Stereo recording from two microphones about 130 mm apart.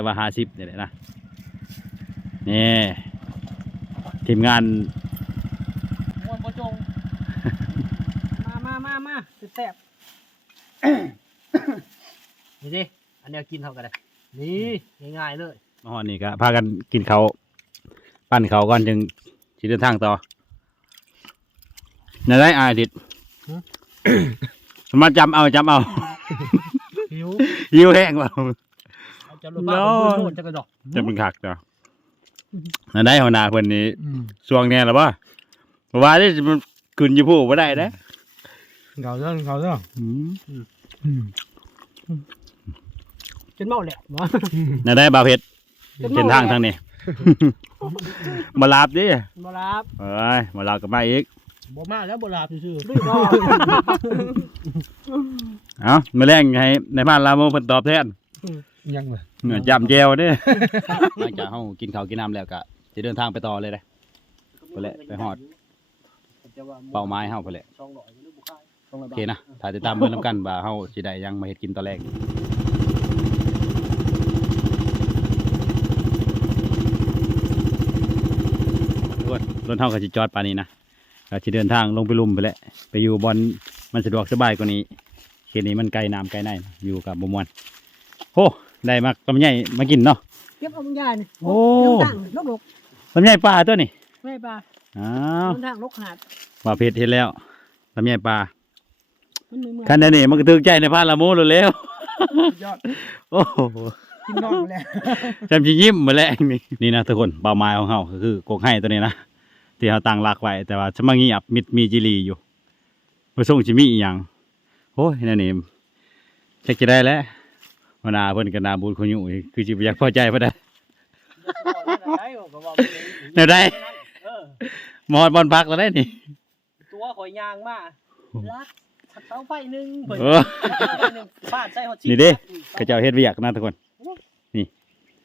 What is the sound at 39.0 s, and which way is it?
Speech, centre (ahead or behind).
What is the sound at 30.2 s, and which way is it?
Speech, 15° left (ahead or behind).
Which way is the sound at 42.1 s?
35° left (ahead or behind).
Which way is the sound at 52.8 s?
20° left (ahead or behind).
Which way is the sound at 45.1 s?
5° right (ahead or behind).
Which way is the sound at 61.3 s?
5° right (ahead or behind).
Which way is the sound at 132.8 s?
15° left (ahead or behind).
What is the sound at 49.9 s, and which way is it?
Speech, 25° left (ahead or behind).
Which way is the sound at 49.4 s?
Centre (ahead or behind).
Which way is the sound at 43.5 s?
Centre (ahead or behind).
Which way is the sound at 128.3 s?
Centre (ahead or behind).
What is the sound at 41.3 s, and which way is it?
Biting, 20° left (ahead or behind).